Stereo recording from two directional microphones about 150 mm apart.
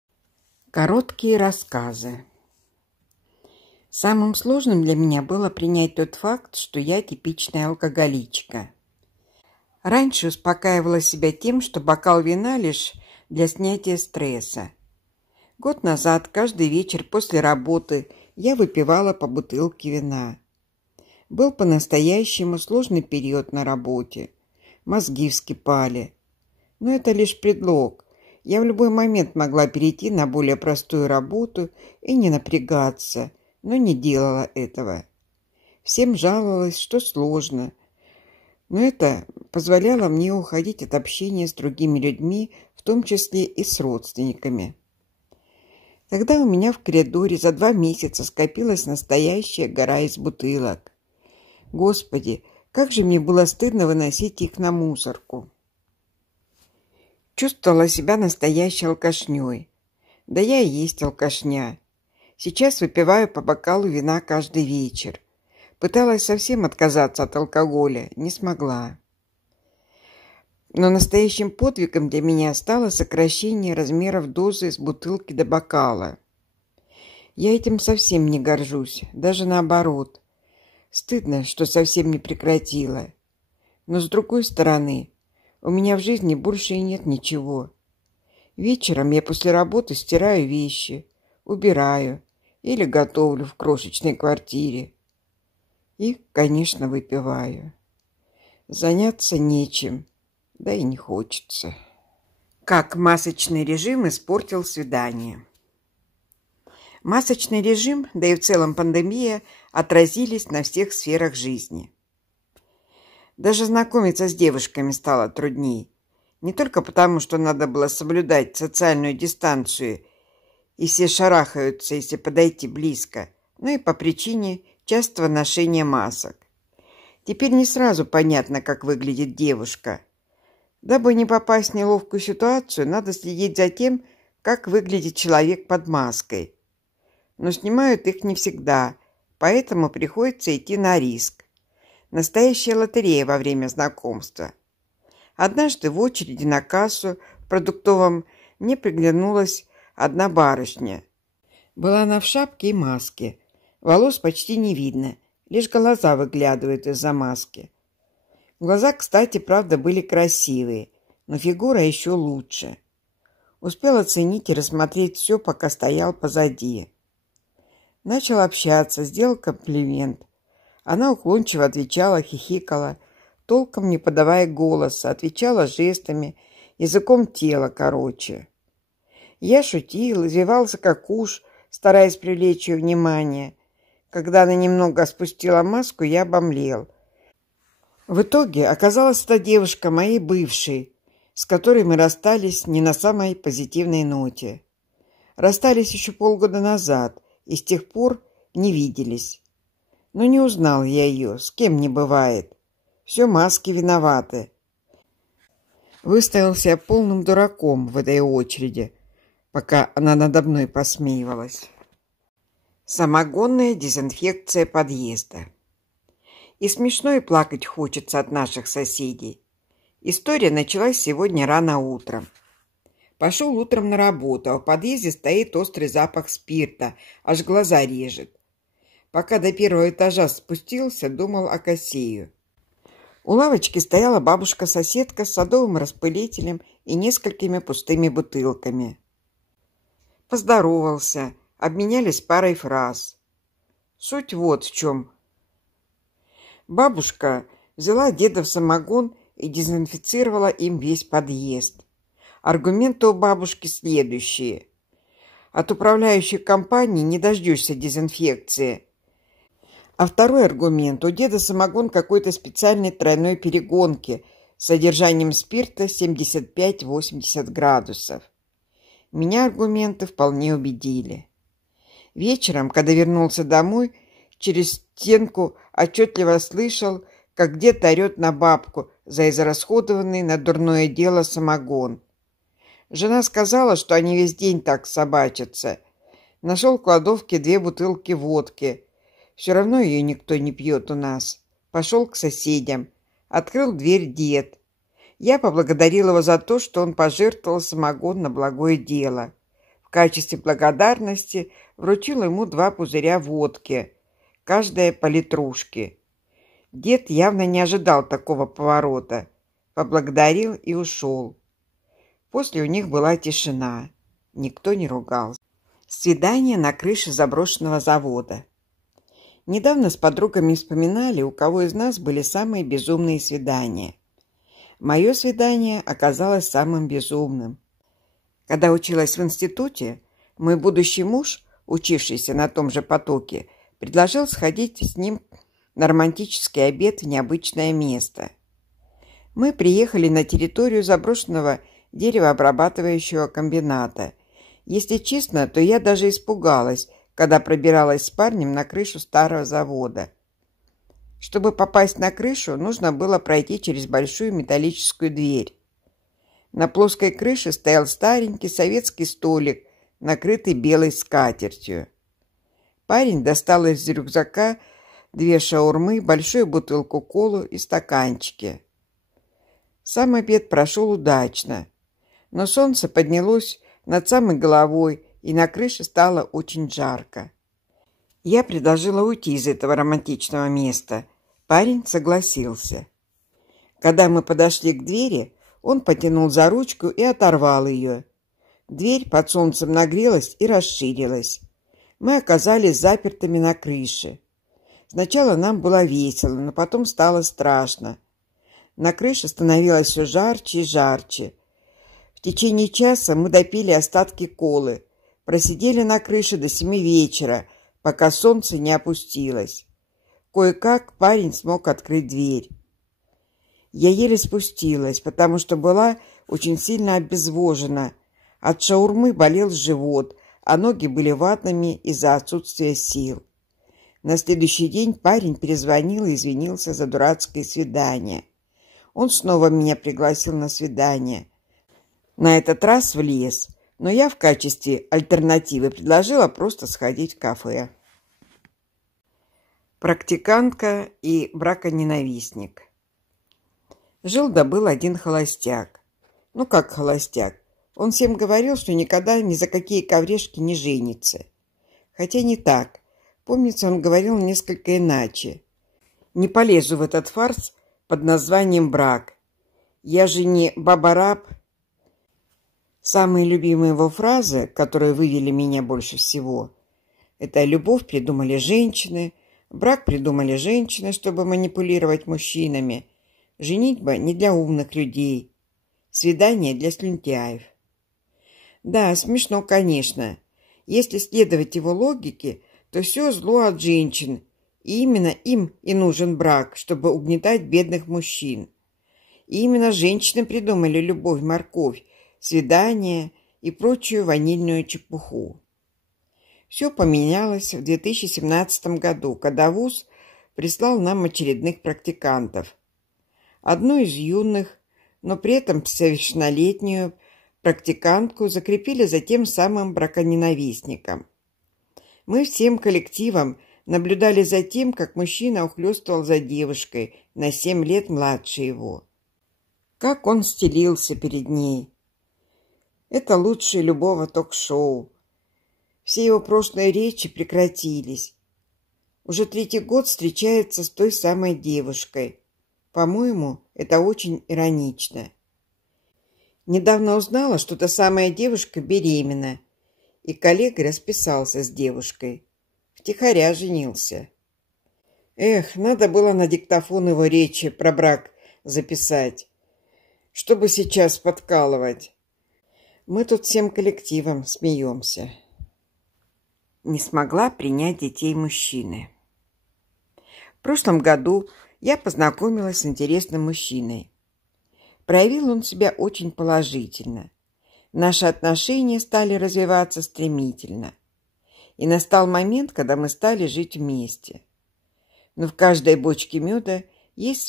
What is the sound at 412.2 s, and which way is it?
Speech, 40° left (ahead or behind).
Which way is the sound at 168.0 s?
40° left (ahead or behind).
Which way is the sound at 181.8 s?
25° left (ahead or behind).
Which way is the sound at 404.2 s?
40° left (ahead or behind).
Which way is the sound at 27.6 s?
50° left (ahead or behind).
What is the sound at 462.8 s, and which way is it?
Speech, 40° left (ahead or behind).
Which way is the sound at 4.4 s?
35° left (ahead or behind).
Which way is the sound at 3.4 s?
35° left (ahead or behind).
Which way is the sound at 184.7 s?
25° left (ahead or behind).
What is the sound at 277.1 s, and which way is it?
Speech, 30° left (ahead or behind).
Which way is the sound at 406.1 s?
40° left (ahead or behind).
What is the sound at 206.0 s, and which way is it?
Speech, 55° left (ahead or behind).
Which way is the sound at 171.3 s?
35° left (ahead or behind).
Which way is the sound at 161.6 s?
45° left (ahead or behind).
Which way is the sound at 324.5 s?
45° left (ahead or behind).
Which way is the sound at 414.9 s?
40° left (ahead or behind).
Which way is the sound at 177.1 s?
30° left (ahead or behind).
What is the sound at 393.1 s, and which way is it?
Speech, 45° left (ahead or behind).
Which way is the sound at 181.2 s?
15° left (ahead or behind).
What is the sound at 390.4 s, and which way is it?
Speech, 45° left (ahead or behind).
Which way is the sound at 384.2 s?
40° left (ahead or behind).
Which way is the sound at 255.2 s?
15° left (ahead or behind).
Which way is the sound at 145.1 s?
20° left (ahead or behind).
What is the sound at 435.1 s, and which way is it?
Speech, 40° left (ahead or behind).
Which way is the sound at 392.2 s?
20° left (ahead or behind).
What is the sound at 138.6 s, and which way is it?
Speech, 20° left (ahead or behind).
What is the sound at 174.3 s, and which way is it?
Speech, 30° left (ahead or behind).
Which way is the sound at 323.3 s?
45° left (ahead or behind).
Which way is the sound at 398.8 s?
30° left (ahead or behind).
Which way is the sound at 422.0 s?
20° left (ahead or behind).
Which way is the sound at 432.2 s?
35° left (ahead or behind).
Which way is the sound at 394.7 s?
45° left (ahead or behind).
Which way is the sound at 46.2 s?
45° left (ahead or behind).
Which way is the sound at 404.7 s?
40° left (ahead or behind).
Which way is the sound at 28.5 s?
50° left (ahead or behind).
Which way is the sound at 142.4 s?
20° left (ahead or behind).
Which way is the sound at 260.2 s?
45° left (ahead or behind).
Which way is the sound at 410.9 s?
40° left (ahead or behind).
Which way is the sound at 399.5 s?
20° left (ahead or behind).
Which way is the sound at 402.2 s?
45° left (ahead or behind).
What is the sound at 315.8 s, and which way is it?
Speech, 25° left (ahead or behind).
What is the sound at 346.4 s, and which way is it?
Speech, 30° left (ahead or behind).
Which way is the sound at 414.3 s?
30° left (ahead or behind).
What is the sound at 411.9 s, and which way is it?
Speech, 15° left (ahead or behind).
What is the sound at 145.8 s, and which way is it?
Speech, 20° left (ahead or behind).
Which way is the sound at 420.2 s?
40° left (ahead or behind).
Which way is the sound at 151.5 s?
75° left (ahead or behind).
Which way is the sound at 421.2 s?
45° left (ahead or behind).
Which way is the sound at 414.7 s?
15° left (ahead or behind).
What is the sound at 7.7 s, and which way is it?
Speech, 15° left (ahead or behind).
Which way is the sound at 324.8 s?
40° left (ahead or behind).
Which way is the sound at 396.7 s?
20° left (ahead or behind).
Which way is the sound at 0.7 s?
30° left (ahead or behind).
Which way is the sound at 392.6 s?
20° left (ahead or behind).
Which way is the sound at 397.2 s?
45° left (ahead or behind).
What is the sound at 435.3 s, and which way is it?
Speech, 15° left (ahead or behind).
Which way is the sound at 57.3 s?
25° left (ahead or behind).